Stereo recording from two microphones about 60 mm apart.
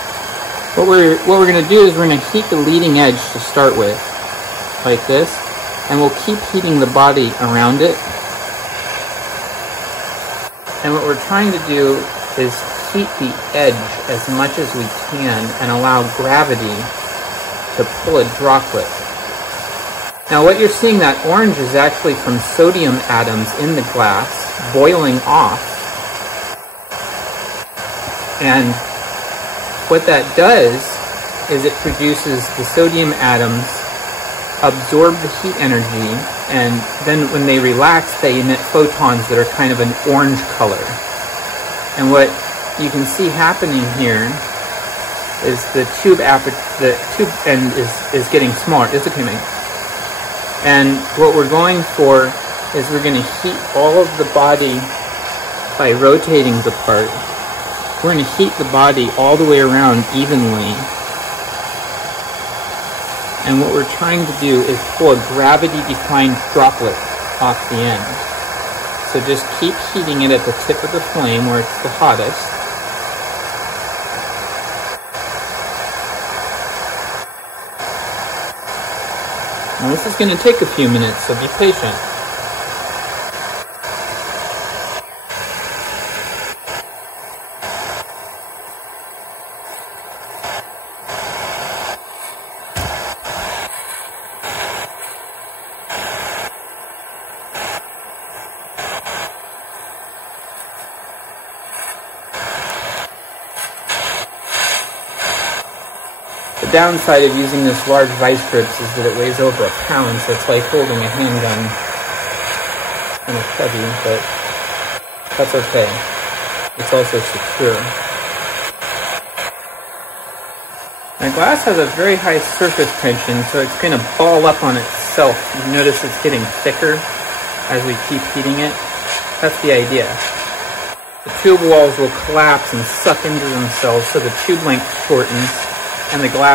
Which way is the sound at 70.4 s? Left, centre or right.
Right.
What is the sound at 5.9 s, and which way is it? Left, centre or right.
Speech, right.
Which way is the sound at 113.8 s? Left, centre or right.
Right.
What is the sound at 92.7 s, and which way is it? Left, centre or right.
Music, right.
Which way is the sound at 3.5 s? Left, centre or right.
Right.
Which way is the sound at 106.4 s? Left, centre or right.
Right.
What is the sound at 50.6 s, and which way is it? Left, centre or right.
Speech, right.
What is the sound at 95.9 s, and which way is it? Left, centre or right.
Vehicle, right.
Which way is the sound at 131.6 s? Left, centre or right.
Right.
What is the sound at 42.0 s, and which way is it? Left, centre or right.
Speech, right.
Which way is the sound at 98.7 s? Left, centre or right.
Right.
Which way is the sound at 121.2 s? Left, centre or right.
Right.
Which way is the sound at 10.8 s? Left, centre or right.
Right.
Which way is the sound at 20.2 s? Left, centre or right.
Right.